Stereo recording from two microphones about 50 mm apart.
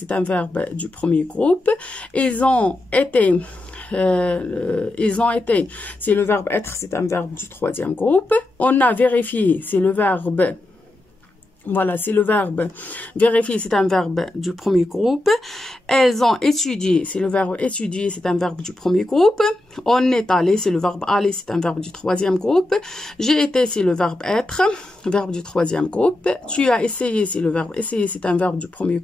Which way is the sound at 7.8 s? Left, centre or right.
Left.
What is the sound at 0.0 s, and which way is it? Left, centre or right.
Speech, left.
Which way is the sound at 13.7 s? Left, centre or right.
Centre.